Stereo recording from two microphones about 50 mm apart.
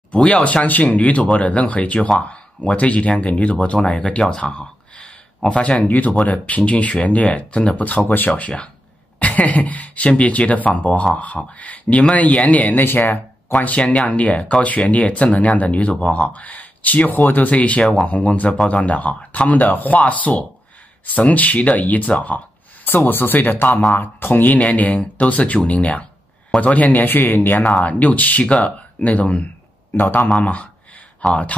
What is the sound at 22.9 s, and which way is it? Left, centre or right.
Speech, left.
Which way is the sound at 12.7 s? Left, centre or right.
Left.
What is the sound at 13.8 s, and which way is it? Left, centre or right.
Speech, centre.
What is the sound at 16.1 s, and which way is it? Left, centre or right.
Speech, left.